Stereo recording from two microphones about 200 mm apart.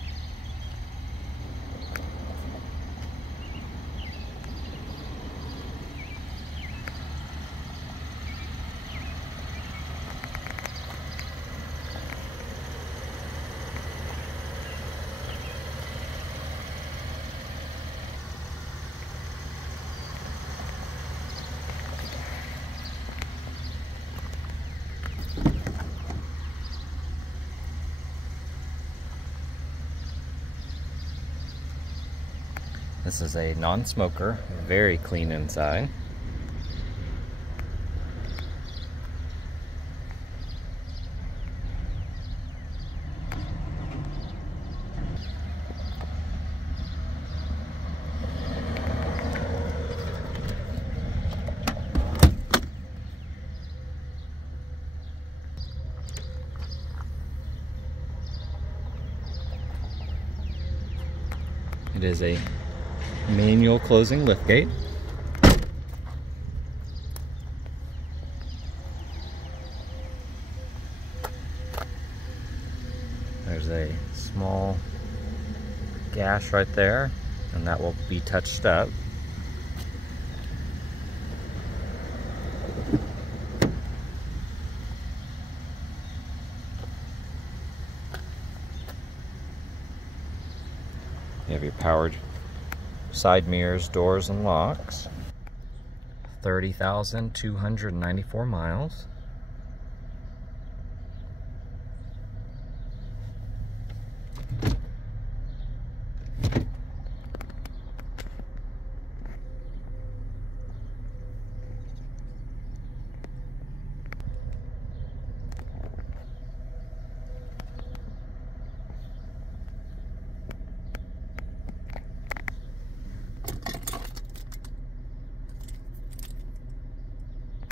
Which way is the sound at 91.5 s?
30° right (ahead or behind).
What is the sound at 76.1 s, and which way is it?
Speech, 15° right (ahead or behind).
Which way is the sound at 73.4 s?
10° right (ahead or behind).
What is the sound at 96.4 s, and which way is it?
Speech, 15° right (ahead or behind).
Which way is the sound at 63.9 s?
60° right (ahead or behind).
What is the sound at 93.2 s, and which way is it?
Speech, 15° right (ahead or behind).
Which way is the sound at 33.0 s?
20° right (ahead or behind).